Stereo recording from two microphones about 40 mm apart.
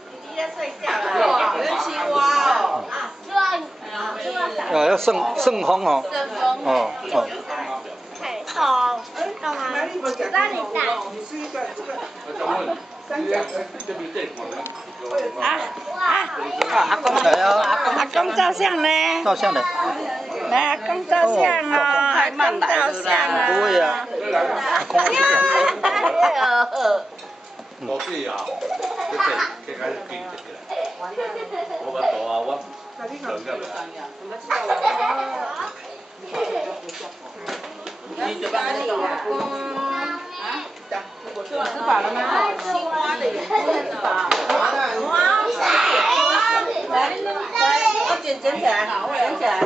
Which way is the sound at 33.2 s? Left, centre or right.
Centre.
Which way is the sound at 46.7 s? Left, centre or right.
Centre.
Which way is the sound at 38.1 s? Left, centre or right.
Centre.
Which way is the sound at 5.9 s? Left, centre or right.
Centre.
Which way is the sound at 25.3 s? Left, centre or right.
Centre.